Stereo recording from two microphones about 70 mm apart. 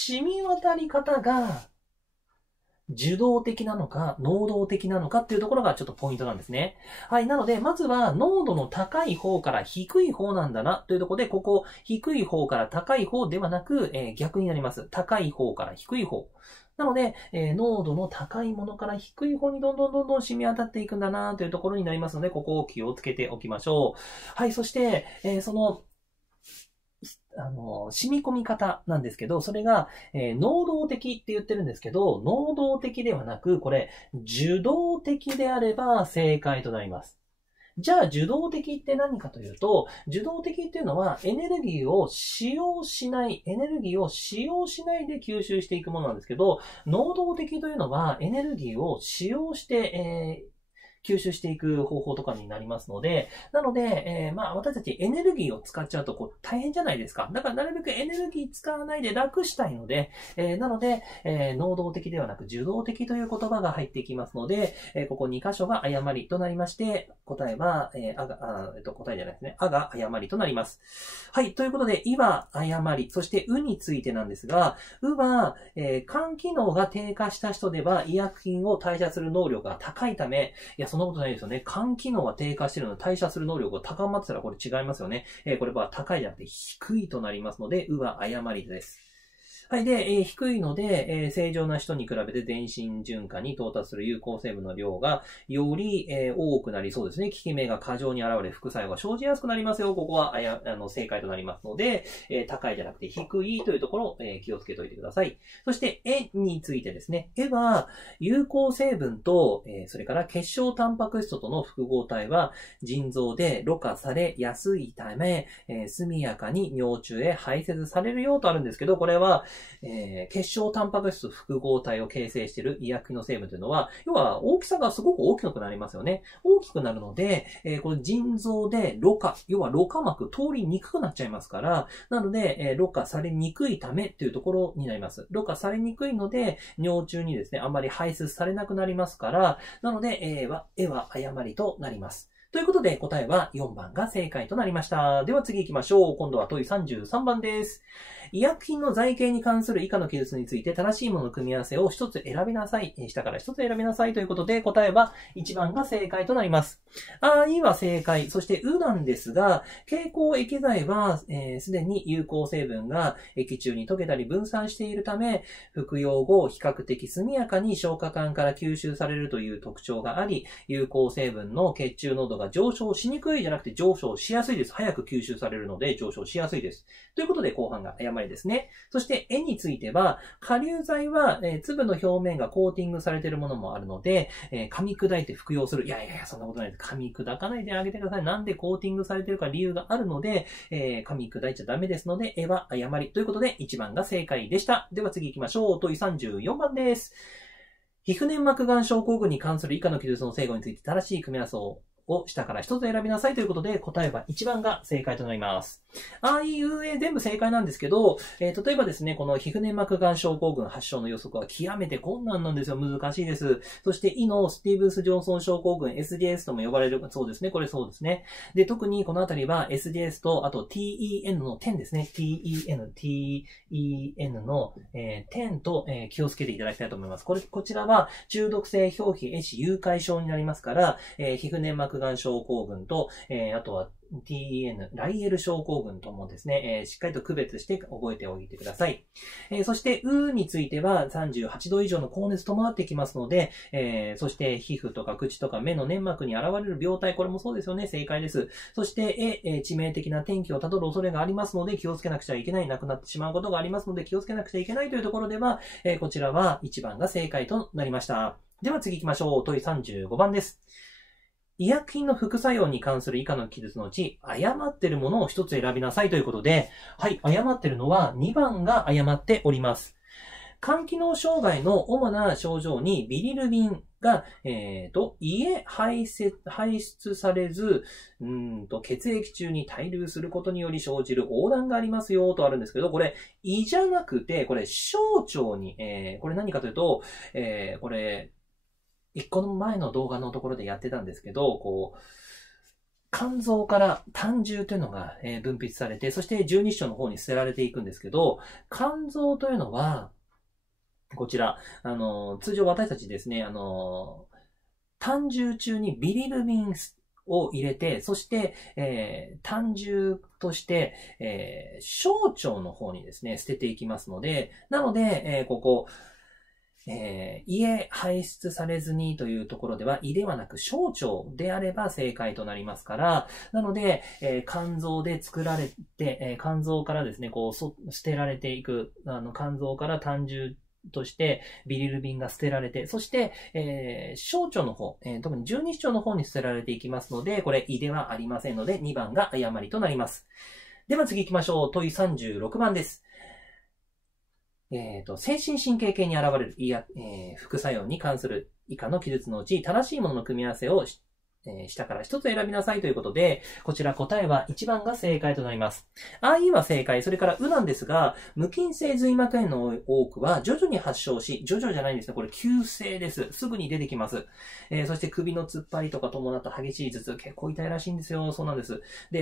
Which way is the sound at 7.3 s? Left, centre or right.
Centre.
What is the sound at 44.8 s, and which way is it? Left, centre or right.
Speech, left.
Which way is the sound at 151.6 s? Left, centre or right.
Left.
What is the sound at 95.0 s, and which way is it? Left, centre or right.
Speech, left.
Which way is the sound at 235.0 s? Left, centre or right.
Left.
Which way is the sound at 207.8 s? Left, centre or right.
Left.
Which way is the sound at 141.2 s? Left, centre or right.
Left.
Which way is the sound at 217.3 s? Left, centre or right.
Left.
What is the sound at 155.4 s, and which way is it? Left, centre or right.
Speech, centre.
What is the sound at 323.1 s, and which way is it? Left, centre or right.
Speech, left.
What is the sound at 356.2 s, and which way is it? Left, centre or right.
Speech, left.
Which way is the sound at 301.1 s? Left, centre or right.
Left.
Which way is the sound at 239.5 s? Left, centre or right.
Left.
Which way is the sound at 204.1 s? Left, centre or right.
Centre.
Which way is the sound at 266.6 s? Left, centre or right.
Centre.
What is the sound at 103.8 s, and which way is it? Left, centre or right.
Speech, left.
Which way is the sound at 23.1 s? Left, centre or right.
Left.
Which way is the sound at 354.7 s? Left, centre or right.
Centre.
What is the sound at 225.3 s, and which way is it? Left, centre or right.
Speech, centre.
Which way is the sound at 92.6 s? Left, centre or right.
Left.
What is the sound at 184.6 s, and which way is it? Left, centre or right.
Speech, left.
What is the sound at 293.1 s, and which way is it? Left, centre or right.
Speech, left.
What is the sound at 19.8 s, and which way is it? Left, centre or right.
Speech, left.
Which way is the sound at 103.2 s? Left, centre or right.
Left.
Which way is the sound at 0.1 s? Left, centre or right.
Centre.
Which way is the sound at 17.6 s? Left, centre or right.
Centre.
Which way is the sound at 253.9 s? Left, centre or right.
Left.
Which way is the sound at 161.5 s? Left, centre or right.
Left.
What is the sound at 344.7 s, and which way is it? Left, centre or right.
Speech, left.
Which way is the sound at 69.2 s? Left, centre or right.
Left.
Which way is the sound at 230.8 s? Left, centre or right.
Left.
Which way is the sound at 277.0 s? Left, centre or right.
Left.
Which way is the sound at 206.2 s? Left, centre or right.
Left.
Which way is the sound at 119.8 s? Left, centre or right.
Left.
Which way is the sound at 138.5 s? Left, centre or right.
Left.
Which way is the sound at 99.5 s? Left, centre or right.
Left.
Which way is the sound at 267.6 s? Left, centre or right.
Right.